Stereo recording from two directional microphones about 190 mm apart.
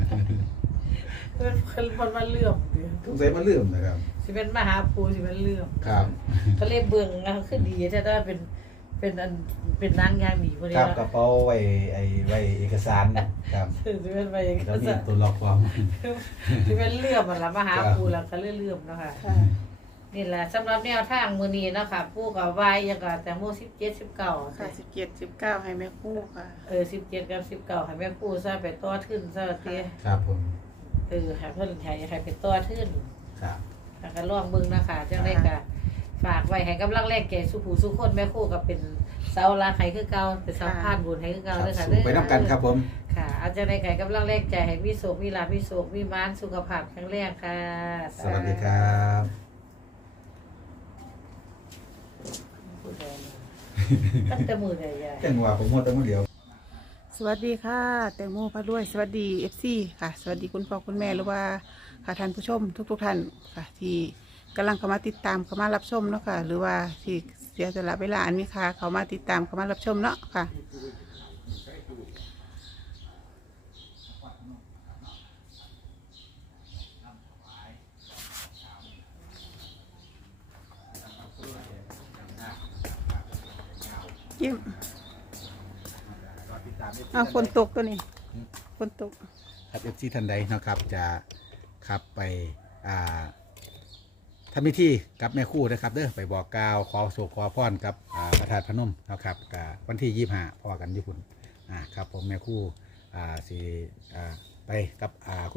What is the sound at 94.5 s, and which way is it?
Speech, 55° left (ahead or behind).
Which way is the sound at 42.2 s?
55° left (ahead or behind).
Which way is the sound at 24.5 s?
5° right (ahead or behind).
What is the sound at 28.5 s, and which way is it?
Speech, centre (ahead or behind).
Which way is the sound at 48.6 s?
55° left (ahead or behind).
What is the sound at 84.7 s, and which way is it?
Speech, 5° left (ahead or behind).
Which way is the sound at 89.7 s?
55° left (ahead or behind).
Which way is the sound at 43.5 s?
Centre (ahead or behind).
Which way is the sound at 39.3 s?
Centre (ahead or behind).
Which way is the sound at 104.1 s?
45° left (ahead or behind).